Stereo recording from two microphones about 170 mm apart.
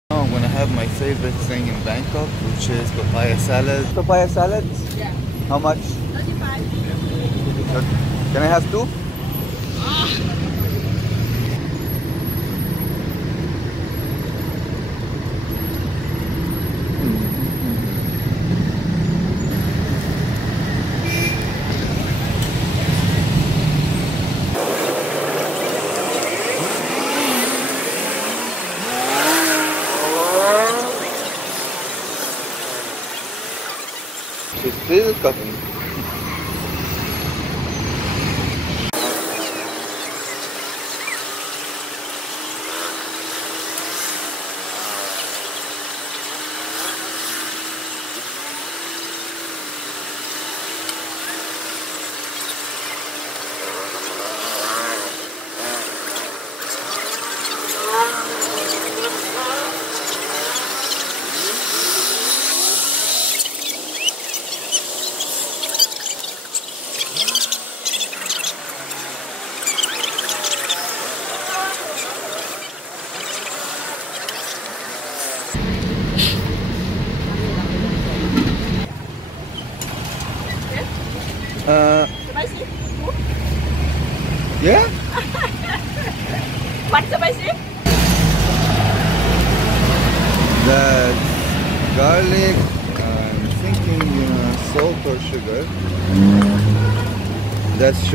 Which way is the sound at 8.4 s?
20° left (ahead or behind).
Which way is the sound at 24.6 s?
5° right (ahead or behind).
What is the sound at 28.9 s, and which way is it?
Vehicle, centre (ahead or behind).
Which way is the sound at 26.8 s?
Centre (ahead or behind).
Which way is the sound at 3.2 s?
5° left (ahead or behind).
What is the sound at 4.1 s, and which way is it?
Speech, 20° left (ahead or behind).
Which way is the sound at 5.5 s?
15° left (ahead or behind).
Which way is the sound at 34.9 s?
15° right (ahead or behind).